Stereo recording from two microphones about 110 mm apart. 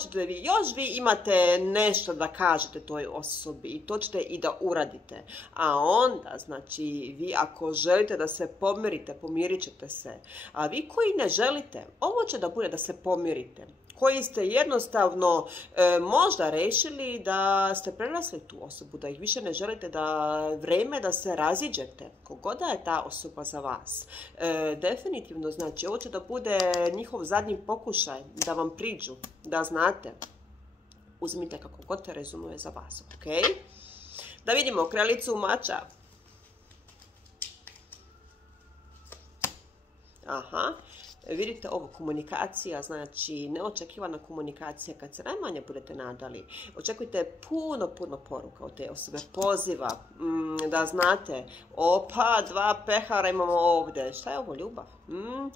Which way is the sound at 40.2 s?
20° right (ahead or behind).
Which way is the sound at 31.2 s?
20° right (ahead or behind).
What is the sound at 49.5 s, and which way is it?
A man's voice, 15° right (ahead or behind).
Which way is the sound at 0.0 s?
15° right (ahead or behind).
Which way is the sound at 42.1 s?
20° right (ahead or behind).